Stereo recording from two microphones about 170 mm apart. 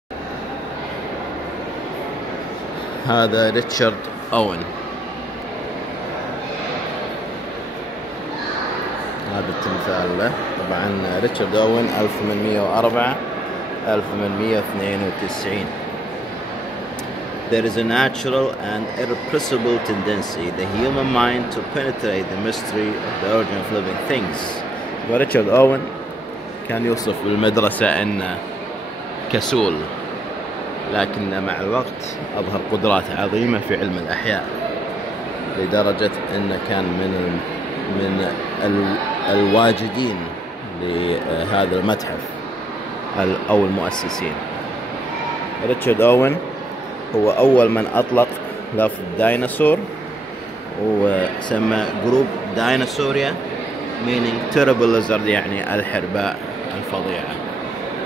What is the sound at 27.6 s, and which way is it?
Speech, 5° left (ahead or behind).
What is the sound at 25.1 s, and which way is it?
Speech, 10° left (ahead or behind).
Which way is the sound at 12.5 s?
10° left (ahead or behind).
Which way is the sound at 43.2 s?
10° left (ahead or behind).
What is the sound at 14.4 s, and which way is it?
Speech, 5° left (ahead or behind).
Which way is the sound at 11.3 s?
25° left (ahead or behind).